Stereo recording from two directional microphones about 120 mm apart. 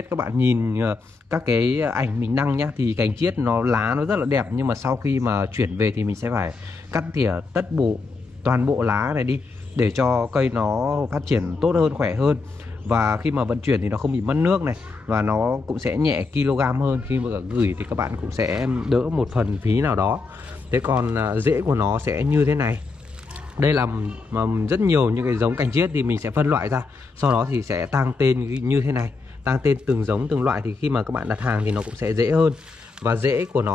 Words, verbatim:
các bạn nhìn các cái ảnh mình đăng nhá, thì cành chiết nó lá nó rất là đẹp, nhưng mà sau khi mà chuyển về thì mình sẽ phải cắt tỉa tất bộ toàn bộ lá này đi để cho cây nó phát triển tốt hơn, khỏe hơn. Và khi mà vận chuyển thì nó không bị mất nước này, và nó cũng sẽ nhẹ kg hơn. Khi mà gửi thì các bạn cũng sẽ đỡ một phần phí nào đó. Thế còn rễ của nó sẽ như thế này. Đây là rất nhiều những cái giống cành chiết thì mình sẽ phân loại ra, sau đó thì sẽ tang tên như thế này, tang tên từng giống từng loại, thì khi mà các bạn đặt hàng thì nó cũng sẽ dễ hơn. Và rễ của nó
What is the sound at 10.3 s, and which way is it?
Speech, 10° right (ahead or behind).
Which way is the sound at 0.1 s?
20° right (ahead or behind).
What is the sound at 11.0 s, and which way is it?
Speech, 25° right (ahead or behind).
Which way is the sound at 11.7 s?
10° right (ahead or behind).